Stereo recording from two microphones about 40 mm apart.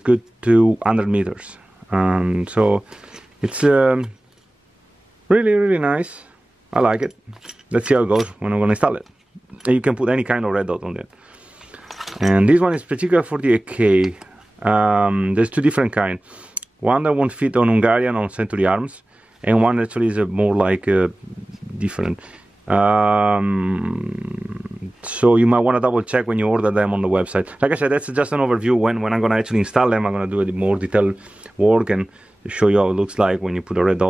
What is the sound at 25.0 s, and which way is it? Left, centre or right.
Speech, right.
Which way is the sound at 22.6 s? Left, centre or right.
Right.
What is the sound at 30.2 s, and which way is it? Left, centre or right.
Speech, right.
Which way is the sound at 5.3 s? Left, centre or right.
Right.